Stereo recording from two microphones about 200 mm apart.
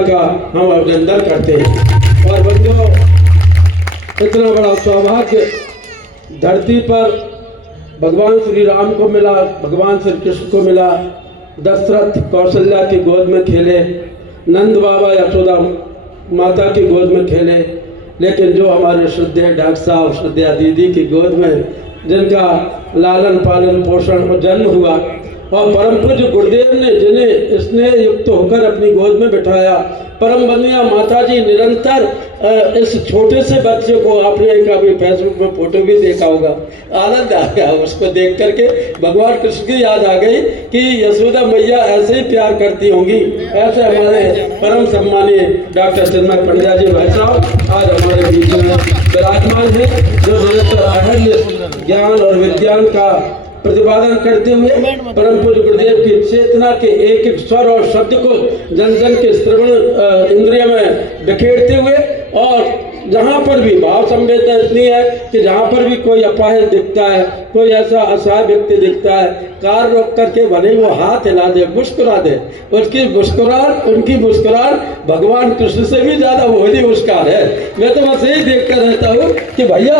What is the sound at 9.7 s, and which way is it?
A man's voice, 65° right (ahead or behind).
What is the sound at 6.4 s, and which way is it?
A man's voice, 65° right (ahead or behind).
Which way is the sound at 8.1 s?
55° right (ahead or behind).